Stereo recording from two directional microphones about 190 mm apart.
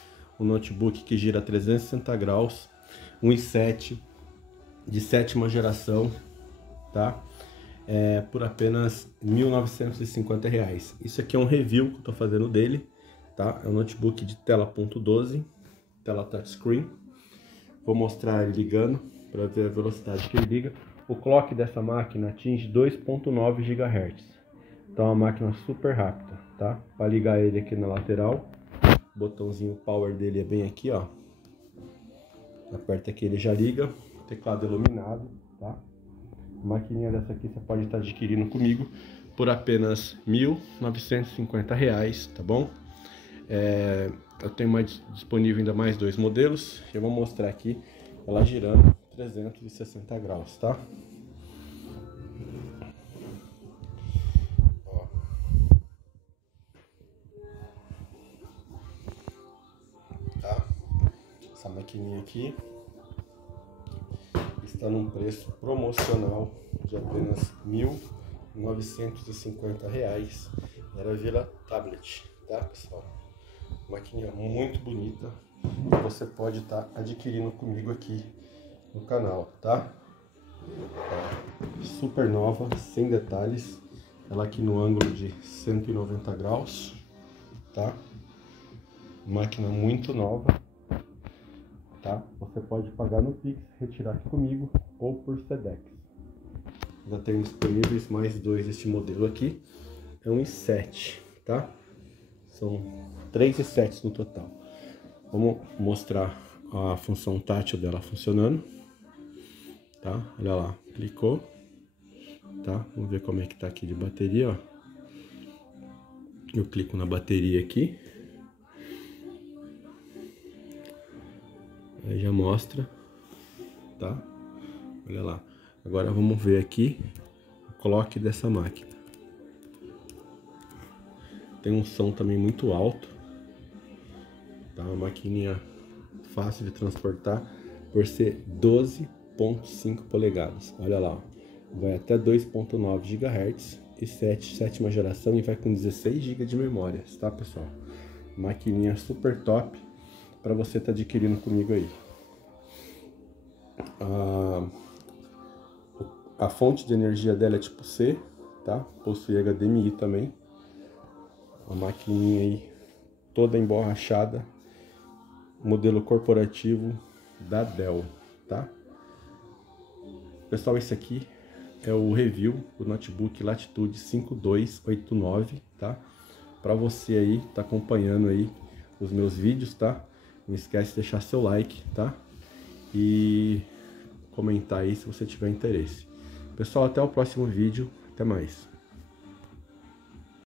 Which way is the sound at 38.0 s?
10° left (ahead or behind).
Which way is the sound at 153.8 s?
15° left (ahead or behind).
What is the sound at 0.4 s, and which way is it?
Speech, 35° left (ahead or behind).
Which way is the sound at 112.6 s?
20° left (ahead or behind).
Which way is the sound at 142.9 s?
25° left (ahead or behind).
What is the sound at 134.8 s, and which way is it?
Speech, 20° left (ahead or behind).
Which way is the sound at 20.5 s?
5° left (ahead or behind).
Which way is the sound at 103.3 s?
20° left (ahead or behind).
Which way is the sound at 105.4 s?
15° left (ahead or behind).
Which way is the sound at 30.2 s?
70° left (ahead or behind).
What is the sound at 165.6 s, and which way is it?
Speech, 25° left (ahead or behind).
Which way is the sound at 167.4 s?
20° left (ahead or behind).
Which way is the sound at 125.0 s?
15° left (ahead or behind).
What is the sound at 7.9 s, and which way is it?
Speech, 30° left (ahead or behind).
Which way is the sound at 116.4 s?
15° left (ahead or behind).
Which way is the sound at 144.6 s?
25° left (ahead or behind).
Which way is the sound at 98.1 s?
15° left (ahead or behind).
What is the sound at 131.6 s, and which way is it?
Speech, 10° left (ahead or behind).